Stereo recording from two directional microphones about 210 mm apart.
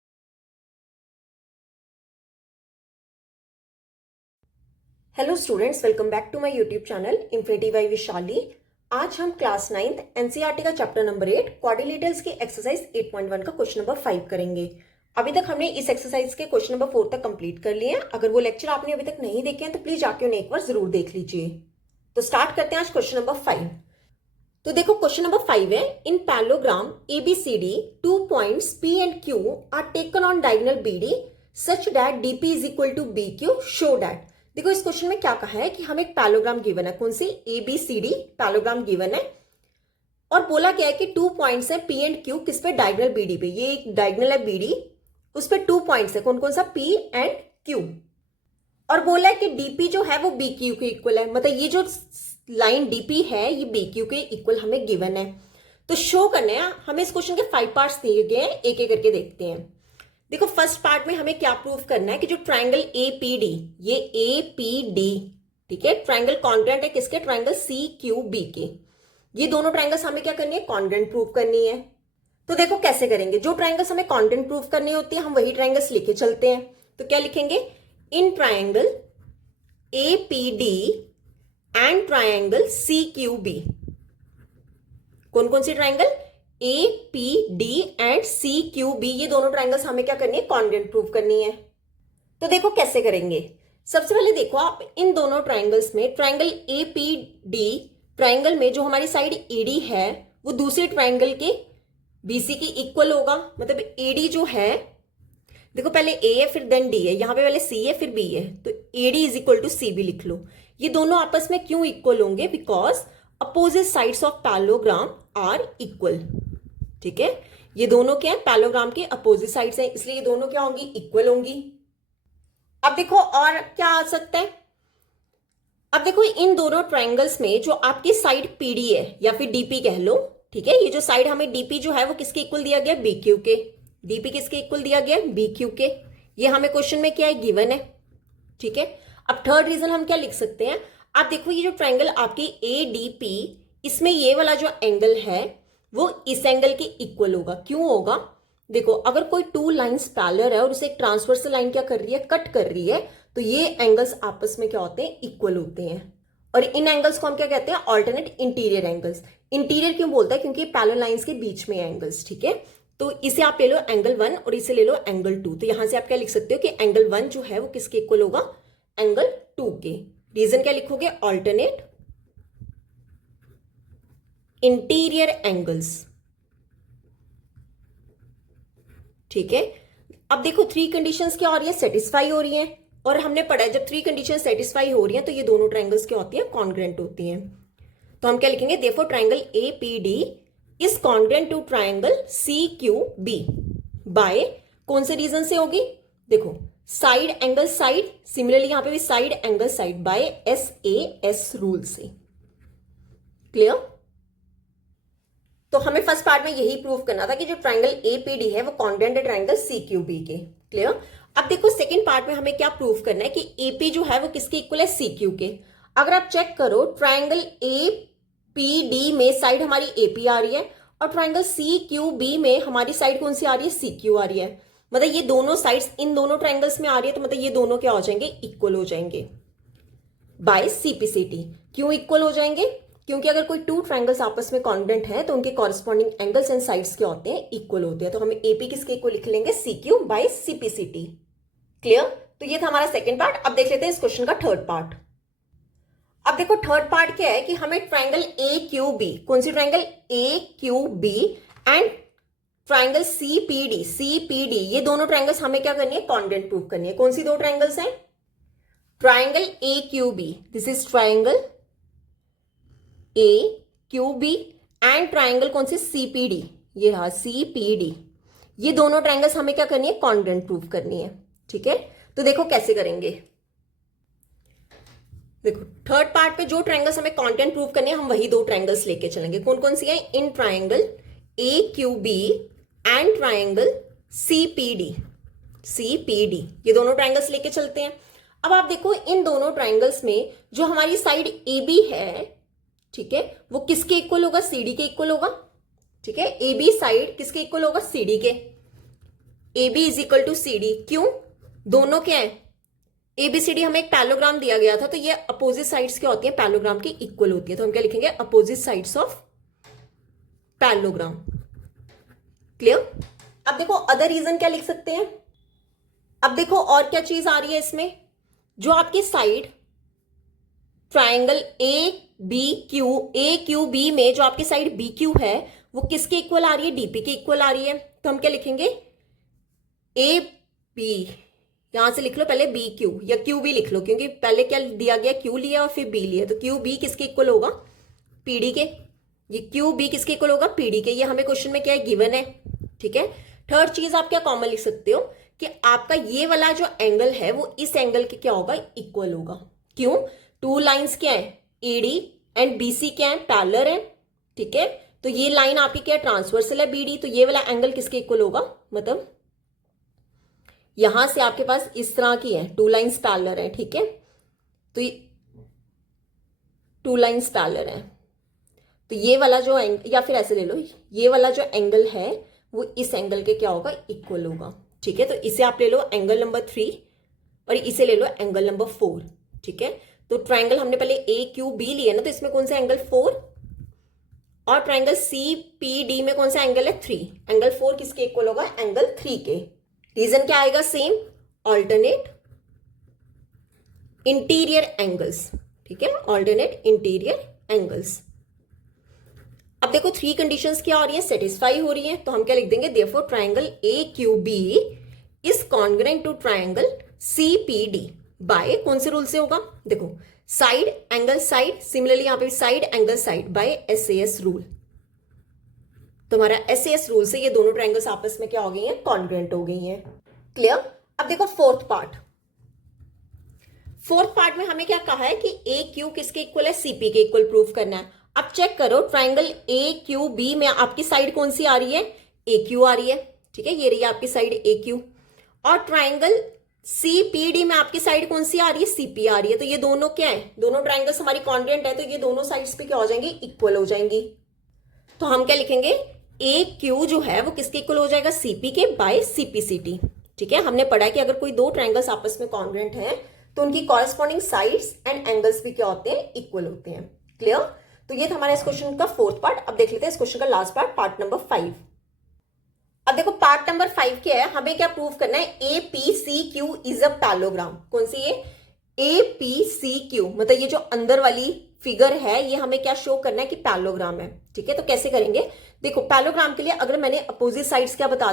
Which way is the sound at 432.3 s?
40° right (ahead or behind).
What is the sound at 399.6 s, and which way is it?
A woman's voice, 35° right (ahead or behind).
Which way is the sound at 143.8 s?
35° right (ahead or behind).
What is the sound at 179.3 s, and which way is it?
A woman's voice, 30° right (ahead or behind).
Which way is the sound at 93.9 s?
25° right (ahead or behind).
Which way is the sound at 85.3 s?
35° right (ahead or behind).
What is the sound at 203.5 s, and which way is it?
Speech, 20° right (ahead or behind).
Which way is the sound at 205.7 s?
15° right (ahead or behind).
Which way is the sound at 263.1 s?
20° right (ahead or behind).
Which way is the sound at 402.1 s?
40° right (ahead or behind).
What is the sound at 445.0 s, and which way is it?
A woman's voice, 30° right (ahead or behind).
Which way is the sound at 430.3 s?
25° right (ahead or behind).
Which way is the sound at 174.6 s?
35° right (ahead or behind).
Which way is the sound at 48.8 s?
10° right (ahead or behind).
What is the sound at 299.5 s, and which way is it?
A woman's voice, 45° right (ahead or behind).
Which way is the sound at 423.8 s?
40° right (ahead or behind).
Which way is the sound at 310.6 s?
45° right (ahead or behind).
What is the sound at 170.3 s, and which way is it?
A woman's voice, 35° right (ahead or behind).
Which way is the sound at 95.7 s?
25° right (ahead or behind).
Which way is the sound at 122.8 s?
10° right (ahead or behind).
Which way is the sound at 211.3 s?
35° right (ahead or behind).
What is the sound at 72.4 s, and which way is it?
A woman's voice, 10° right (ahead or behind).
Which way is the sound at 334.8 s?
40° right (ahead or behind).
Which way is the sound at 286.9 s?
35° right (ahead or behind).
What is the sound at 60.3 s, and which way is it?
A woman's voice, 35° right (ahead or behind).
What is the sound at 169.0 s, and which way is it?
Speech, 20° right (ahead or behind).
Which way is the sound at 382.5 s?
35° right (ahead or behind).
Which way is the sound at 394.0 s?
35° right (ahead or behind).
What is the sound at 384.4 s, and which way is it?
A woman's voice, 35° right (ahead or behind).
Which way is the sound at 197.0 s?
25° right (ahead or behind).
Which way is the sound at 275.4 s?
45° right (ahead or behind).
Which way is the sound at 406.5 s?
50° right (ahead or behind).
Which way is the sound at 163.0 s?
35° right (ahead or behind).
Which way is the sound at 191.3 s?
30° right (ahead or behind).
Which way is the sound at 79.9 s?
35° right (ahead or behind).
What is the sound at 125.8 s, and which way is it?
A woman's voice, 20° right (ahead or behind).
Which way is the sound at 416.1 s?
45° right (ahead or behind).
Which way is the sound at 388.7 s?
10° right (ahead or behind).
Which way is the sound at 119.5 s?
25° right (ahead or behind).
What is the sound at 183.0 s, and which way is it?
A woman's voice, 30° right (ahead or behind).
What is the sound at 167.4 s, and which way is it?
A woman's voice, 35° right (ahead or behind).